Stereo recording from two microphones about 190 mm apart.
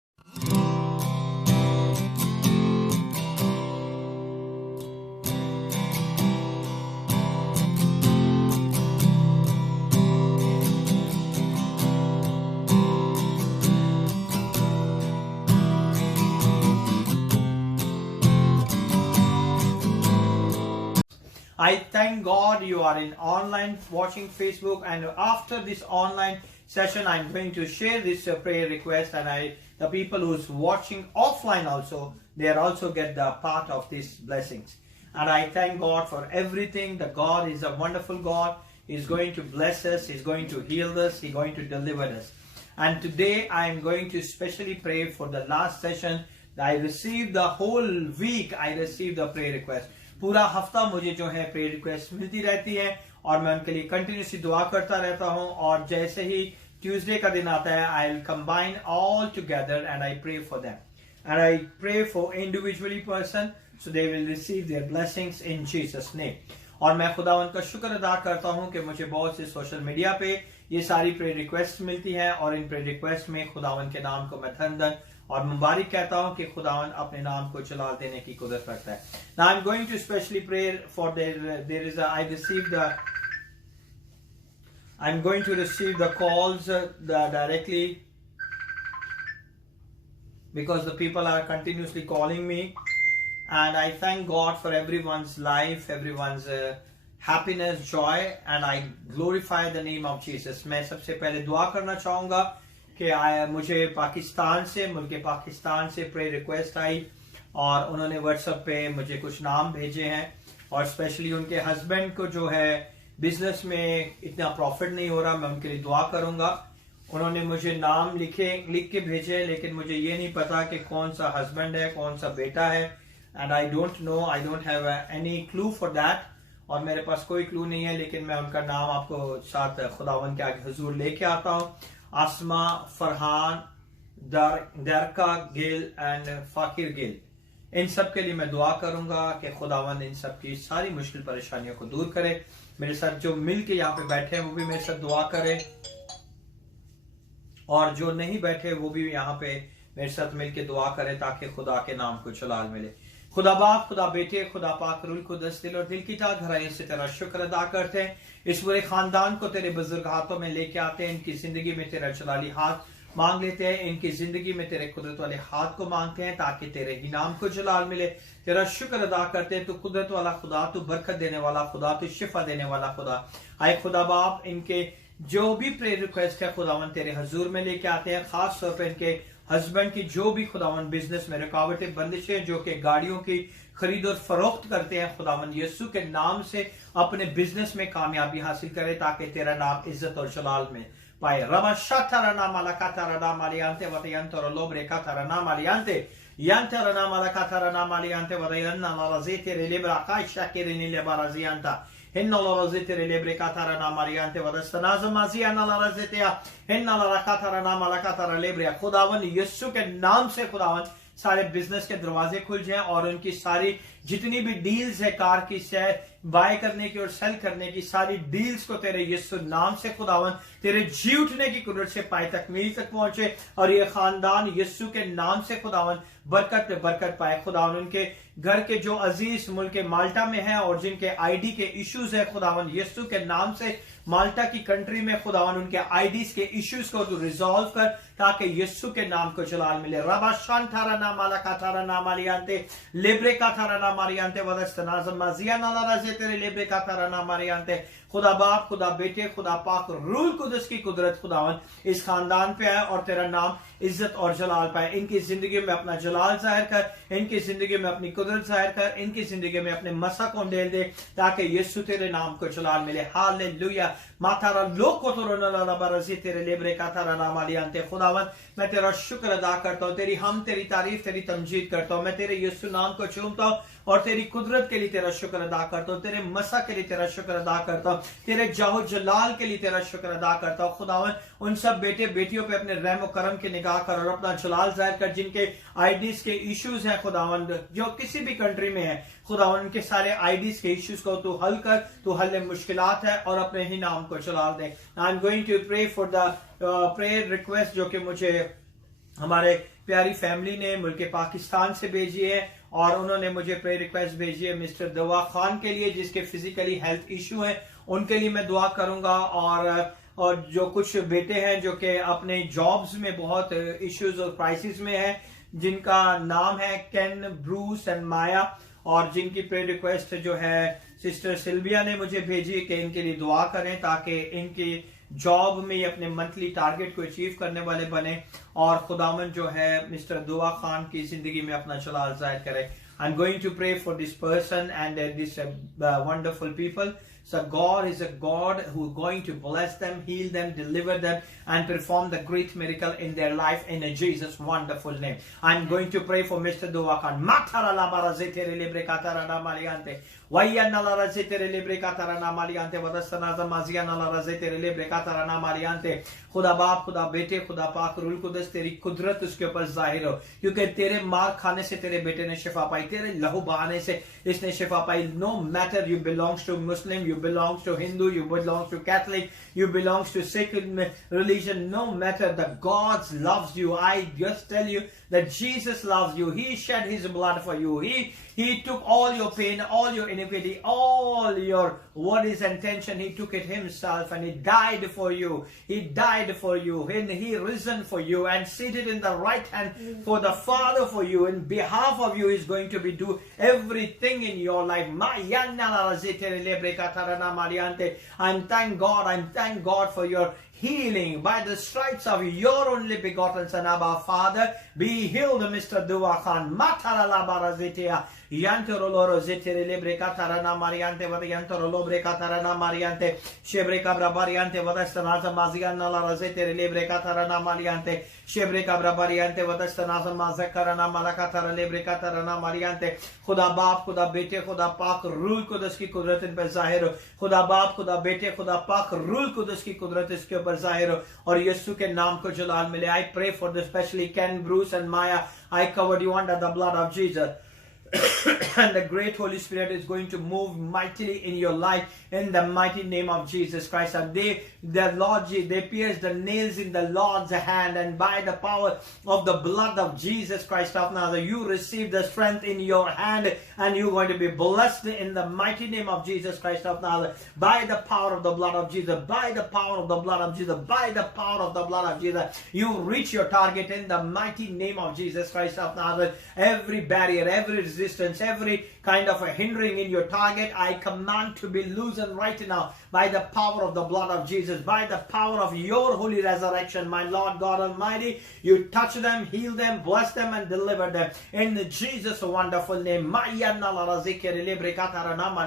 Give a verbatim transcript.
I thank God you are in online watching Facebook, and after this online session I'm going to share this uh, prayer request, and I the people who's watching offline also, they are also get the part of these blessings. And I thank God for everything. The God is a wonderful God. He's going to bless us. He's going to heal us. He's going to deliver us. And today I'm going to specially pray for the last session. I received the whole week, I received the prayer request. पूरा हफ्ता मुझे जो है prayer request मिलती रहती है और मैं उनके लिए कंटिन्यूसली दुआ करता रहता हूं, और जैसे ही ट्यूसडे का दिन आता है I will combine all together and I pray for them, and I pray for individually person so they will receive there blessings in Jesus name. और मैं खुदा उनका शुक्र अदा करता हूं कि मुझे बहुत से सोशल मीडिया पे ये सारी प्रेयर रिक्वेस्ट मिलती है, और इन प्रेयर रिक्वेस्ट में खुदावन के नाम को मैं धन्यवाद और मुबारक कहता हूं कि खुदावन अपने नाम को चला देने की कुदरत रखता है. Now I'm going to specially pray for their there is a I received the I'm going to receive the calls uh, the directly because the people are continuously calling me, and I thank God for everyone's life, everyone's uh, happiness, joy, and I glorify the name of Jesus. मैं सबसे पहले दुआ करना चाहूंगा कि मुझे पाकिस्तान से मुल्क पाकिस्तान से प्रेयर रिक्वेस्ट आई, और उन्होंने व्हाट्सएप पे मुझे कुछ नाम भेजे हैं, और स्पेशली उनके हस्बैंड को जो है बिजनेस में इतना प्रॉफिट नहीं हो रहा, मैं उनके लिए दुआ करूंगा. उन्होंने मुझे नाम लिखे लिख के भेजे, लेकिन मुझे ये नहीं पता कि कौन सा हस्बैंड है, कौन सा बेटा है, and I don't know, I don't have any clue for that, और मेरे पास कोई क्लू नहीं है, लेकिन मैं उनका नाम आपको साथ खुदावन के आगे हुजूर लेके आता हूँ. आसमा, फरहान, दर, दरका गिल एंड फाकिर गिल, इन सब के लिए मैं दुआ करूंगा कि खुदावन इन सब की सारी मुश्किल परेशानियों को दूर करे. मेरे साथ जो मिल के यहाँ पे बैठे हैं वो भी मेरे साथ दुआ करे, और जो नहीं बैठे वो भी यहाँ पे मेरे साथ मिलके दुआ करे, ताकि खुदा के नाम को जलाल मिले. खुदा बाप, खुदा बेटे, खुदा पाक रूह कुद्दस, दिल और दिल की ताक गहराई से तेरा शुक्र अदा करते हैं. इस पूरे खानदान को तेरे बुजुर्ग हाथों में लेके आते हैं, इनकी जिंदगी में तेरा जलाली हाथ मांग लेते हैं, इनकी जिंदगी में तेरे कुदरत वाले हाथ को मांगते हैं, ताकि तेरे ही नाम को जलाल मिले. तेरा शुक्र अदा करते हैं. तू कुदरत वाला खुदा, तू बरकत देने वाला खुदा, तू शिफा देने वाला खुदा. आए खुदा बाप, इनके जो भी प्रेयर रिक्वेस्ट है खुदावन तेरे हजूर में लेके आते हैं. खास तौर पर इनके हस्बैंड की जो भी खुदावन बिजनेस में रुकावटें, बंदिशें, जो कि गाड़ियों की खरीद और फरोख्त करते हैं, खुदावन यीशु के नाम से अपने बिजनेस में कामयाबी हासिल करे, ताकि तेरा नाम इज्जत और जलाल में पाए. रमा शाताराना मालाकाताराना मालियांते वतयंत और लोब्रेकाताराना मालियांते यांताराना मालाकाताराना मालियांते वतयन्ना लाराजेते रेलेब्रा काइशा केरेनिले बाराजियांता Henna la razete relebre katara na mariante vadastanaza mazia na la razetea henna la rakatara na malakatara lebre. खुदावन यीशु के नाम से खुदावन सारे बिजनेस के दरवाजे खुल जाएं, और उनकी सारी जितनी भी डील्स है, कार की बाय करने की और सेल करने की सारी डील्स को तेरे यीशु नाम से खुदावन तेरे जी उठने की कुदरत से पाए तकमील तक पहुंचे, और ये खानदान यीशु के नाम से खुदावन बरकत पे बरकत पाए. खुदावन उनके घर के जो अजीज मुल्क माल्टा में है और जिनके आईडी के इश्यूज है, खुदावन यीशु के नाम से माल्टा की कंट्री में खुदावन उनके आईडीज के इश्यूज को तू रिजॉल्व कर, ताकि यीशु के नाम को जलाल मिले. रबा शांतारा ना माला कातारा ना मारियांते लेब्रे कातारा ना मारियांते वदस्तनाज़ मज़िया ना लाराज़े तेरे लेब्रे कातारा ना मारियांते खुदा बाप, खुदा बेटे, खुदा पाक रूह कुदस की कुदरत खुदावन इस खानदान पे आए और तेरा नाम इज्जत और जलाल पाए। इनकी जिंदगी में अपना जलाल जाहिर कर, इनकी जिंदगी में अपनी कुदरत जाहिर कर, इनकी जिंदगी में अपने मसा को डेल दे ताकि यीशु तेरे नाम को जलाल मिले। हालेलुया। मातारा लोग को तो तेरे लेबरे का तारा नाम आलियांते खुदावन मैं तेरा शुक्र अदा करता हूँ, तेरी हम तेरी तारीफ तेरी तमजीद करता हूँ। मैं तेरे यीशु नाम को चूमता हूँ और तेरी कुदरत के लिए तेरा शुक्र अदा करता हूँ, तेरे मसा के लिए तेरा शुक्र अदा करता हूँ, तेरे जाहो जलाल के लिए तेरा शुक्र अदा करता हूँ। खुदावन उन सब बेटे बेटियों पे अपने रहम करम की निगाह कर और अपना जलाल जाहिर कर जिनके आईडीज के इश्यूज हैं खुदावन, जो किसी भी कंट्री में है खुदावन, उनके सारे आईडीज के इश्यूज को तू हल कर, तू हल मुश्किलात है और अपने ही नाम को जलाल दे। I am going to pray for the prayer request जो कि मुझे हमारे प्यारी फैमिली ने मुल्क पाकिस्तान से भेजी है और उन्होंने मुझे प्रे रिक्वेस्ट भेजी है मिस्टर दवा खान के लिए जिसके फिजिकली हेल्थ इशू है, उनके लिए मैं दुआ करूंगा। और और जो कुछ बेटे हैं जो कि अपने जॉब्स में बहुत इश्यूज और क्राइसिस में है, जिनका नाम है केन, ब्रूस एंड माया, और जिनकी प्रे रिक्वेस्ट जो है सिस्टर सिल्विया ने मुझे भेजी कि इनके लिए दुआ करें ताकि इनकी जॉब में अपने मंथली टारगेट को अचीव करने वाले बने और खुदावन जो है मिस्टर दुआ खान की जिंदगी में अपना जलाल जाहिर करे। I am going to pray for this person and this wonderful people. So God is a God who is going to bless them, heal them, deliver them and perform the great miracle in their life in Jesus' wonderful name. I'm going to pray for Mister Dua Khan. Matara la barazetere lebre katara na maliante. Wayana la razetere lebre katara na maliante. Wadastana zamaziana la razetere lebre katara na maliante. खुदा बाप, खुदा बेटे, खुदा पाक rule कुदस तेरी कुदरत उसके ऊपर जाहिर हो, क्योंकि तेरे मार खाने से तेरे बेटे ने शिफा पाई, तेरे लहू बहाने से इसने शिफा पाई. No matter you belongs to Muslim, you belongs to Hindu, you belongs to Catholic, you belongs to secular religion, no matter, the God loves you. I just tell you that Jesus loves you. He shed his blood for you. He he took all your pain, all your iniquity, all your worries and tension. He took it himself and he died for you. He died for you and he risen for you and seated in the right hand for the Father for you. In behalf of you is going to be do everything in your life. I'm thank God, I'm thank God for your healing by the stripes of your only begotten Son, Abba Father. Be healed, Mister Dua Khan. Matala barazetea yantoroloro zetere lebre katarana mariante vada yantorolobre katarana mariante shebre cabra variante vada stanaza maziana la zetere lebre katarana mariante shebre cabra variante vada stanaza mazakarana malakatara lebre katarana mariante. खुदा बाप, खुदा बेटे, खुदा पाक rule कुदस की कुदरत इन पर जाहिर हो. खुदा बाप, खुदा बेटे, खुदा पाक रूल कुदस की कुदरत इसके ऊपर जाहिर हो और यीशु के नाम को जलाल मिले. I pray for the especially Ken, Bruce and Maya. I covered you under the blood of Jesus. And the great Holy Spirit is going to move mightily in your life in the mighty name of Jesus Christ. And they, the Lord, they pierced the nails in the Lord's hand, and by the power of the blood of Jesus Christ of Nazareth, you receive the strength in your hand, and you're going to be blessed in the mighty name of Jesus Christ of Nazareth. By the power of the blood of Jesus, by the power of the blood of Jesus, by the power of the blood of Jesus, you reach your target in the mighty name of Jesus Christ of Nazareth. Every barrier, every resistance, every kind of a hindering in your target, I command to be loosened right now by the power of the blood of Jesus, by the power of your holy resurrection. My Lord God Almighty, you touch them, heal them, bless them and deliver them in Jesus' wonderful name.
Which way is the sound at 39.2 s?
15° left (ahead or behind).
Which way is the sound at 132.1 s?
15° left (ahead or behind).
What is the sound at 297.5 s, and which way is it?
A man's voice, 15° left (ahead or behind).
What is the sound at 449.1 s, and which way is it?
Speech, 15° left (ahead or behind).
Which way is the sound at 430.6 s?
15° left (ahead or behind).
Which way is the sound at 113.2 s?
15° left (ahead or behind).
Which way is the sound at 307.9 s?
15° left (ahead or behind).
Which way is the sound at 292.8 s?
15° left (ahead or behind).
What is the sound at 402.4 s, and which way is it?
A man's voice, 15° left (ahead or behind).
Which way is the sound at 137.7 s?
15° left (ahead or behind).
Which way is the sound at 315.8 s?
15° left (ahead or behind).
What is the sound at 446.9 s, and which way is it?
Speech, 15° left (ahead or behind).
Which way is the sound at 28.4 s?
15° left (ahead or behind).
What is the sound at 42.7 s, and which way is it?
Speech, 15° left (ahead or behind).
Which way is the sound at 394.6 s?
15° left (ahead or behind).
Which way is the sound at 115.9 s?
15° left (ahead or behind).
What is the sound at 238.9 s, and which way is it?
Speech, 15° left (ahead or behind).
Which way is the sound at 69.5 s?
15° left (ahead or behind).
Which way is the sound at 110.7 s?
15° left (ahead or behind).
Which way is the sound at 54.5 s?
15° left (ahead or behind).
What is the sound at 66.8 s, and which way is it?
Speech, 15° left (ahead or behind).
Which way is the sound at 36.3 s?
15° left (ahead or behind).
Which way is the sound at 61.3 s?
15° left (ahead or behind).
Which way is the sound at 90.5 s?
15° left (ahead or behind).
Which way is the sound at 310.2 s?
15° left (ahead or behind).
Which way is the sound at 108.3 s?
15° left (ahead or behind).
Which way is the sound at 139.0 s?
15° left (ahead or behind).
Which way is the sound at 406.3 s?
15° left (ahead or behind).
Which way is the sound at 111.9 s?
15° left (ahead or behind).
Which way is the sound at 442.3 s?
15° left (ahead or behind).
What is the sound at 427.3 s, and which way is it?
A man's voice, 15° left (ahead or behind).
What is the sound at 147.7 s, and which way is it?
A man's voice, 15° left (ahead or behind).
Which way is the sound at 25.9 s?
15° left (ahead or behind).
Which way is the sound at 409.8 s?
15° left (ahead or behind).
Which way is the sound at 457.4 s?
15° left (ahead or behind).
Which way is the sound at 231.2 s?
15° left (ahead or behind).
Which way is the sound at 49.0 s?
15° left (ahead or behind).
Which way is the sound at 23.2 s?
15° left (ahead or behind).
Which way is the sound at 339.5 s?
15° left (ahead or behind).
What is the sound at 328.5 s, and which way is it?
Speech, 15° left (ahead or behind).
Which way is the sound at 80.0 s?
15° left (ahead or behind).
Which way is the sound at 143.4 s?
15° left (ahead or behind).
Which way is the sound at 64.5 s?
10° left (ahead or behind).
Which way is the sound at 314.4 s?
15° left (ahead or behind).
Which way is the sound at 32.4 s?
15° left (ahead or behind).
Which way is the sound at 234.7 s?
10° left (ahead or behind).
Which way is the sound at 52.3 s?
15° left (ahead or behind).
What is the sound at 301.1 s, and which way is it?
Speech, 15° left (ahead or behind).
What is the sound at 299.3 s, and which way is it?
Speech, 15° left (ahead or behind).